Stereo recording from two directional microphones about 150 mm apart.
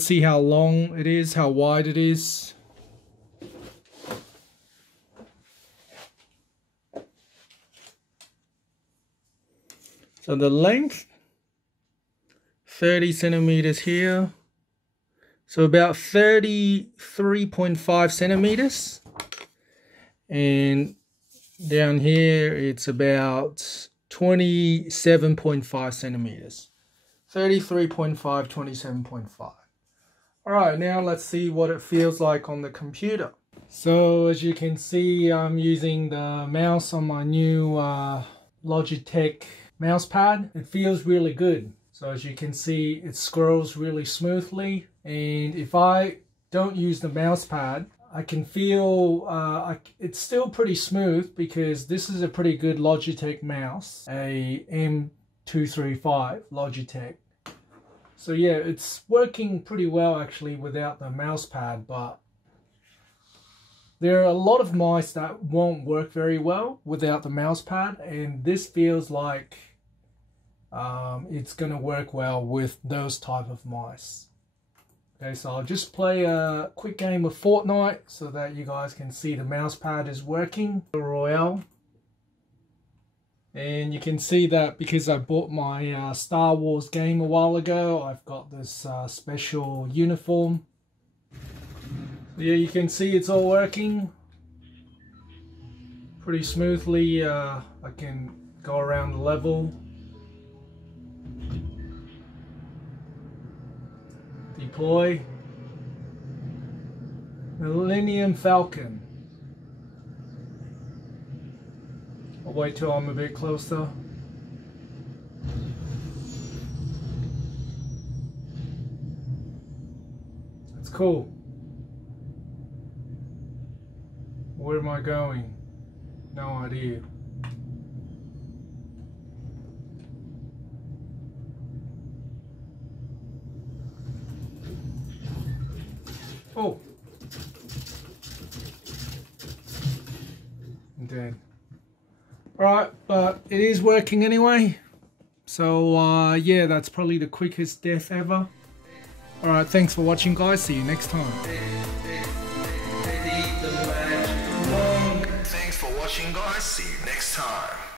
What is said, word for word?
See how long it is, how wide it is. So the length, thirty centimeters here. So about thirty-three point five centimeters. And down here, it's about twenty-seven point five centimeters. thirty-three point five, twenty-seven point five. All right, now let's see what it feels like on the computer. So as you can see, I'm using the mouse on my new uh, Logitech mouse pad. It feels really good. So as you can see, it scrolls really smoothly. And if I don't use the mouse pad, I can feel uh, I, it's still pretty smooth because this is a pretty good Logitech mouse, a M two thirty-five Logitech. So yeah, it's working pretty well actually without the mouse pad, but there are a lot of mice that won't work very well without the mouse pad, and this feels like um, it's gonna work well with those type of mice. Okay, so I'll just play a quick game of Fortnite so that you guys can see the mouse pad is working. Royale. And you can see that because I bought my uh, Star Wars game a while ago, I've got this uh, special uniform. So yeah, you can see it's all working pretty smoothly. Uh, I can go around the level. Deploy. Millennium Falcon. I'll wait till I'm a bit closer. It's cool. Where am I going? No idea. Oh! I'm dead. Alright, but it is working anyway. So, uh, yeah, that's probably the quickest death ever. Alright, thanks for watching, guys. See you next time. Thanks for watching, guys. See you next time.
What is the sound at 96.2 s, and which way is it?
Speech, 30° left (ahead or behind).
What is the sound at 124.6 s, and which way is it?
Speech, 35° left (ahead or behind).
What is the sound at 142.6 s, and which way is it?
Speech, 55° left (ahead or behind).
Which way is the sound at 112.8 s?
35° left (ahead or behind).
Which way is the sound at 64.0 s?
30° left (ahead or behind).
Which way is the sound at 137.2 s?
20° right (ahead or behind).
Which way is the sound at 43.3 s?
25° left (ahead or behind).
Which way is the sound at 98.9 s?
35° left (ahead or behind).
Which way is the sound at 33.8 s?
55° left (ahead or behind).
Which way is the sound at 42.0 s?
30° left (ahead or behind).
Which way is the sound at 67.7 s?
30° left (ahead or behind).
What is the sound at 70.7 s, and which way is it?
Speech, 35° left (ahead or behind).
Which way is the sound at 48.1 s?
35° left (ahead or behind).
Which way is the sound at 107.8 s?
35° left (ahead or behind).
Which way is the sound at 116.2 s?
20° right (ahead or behind).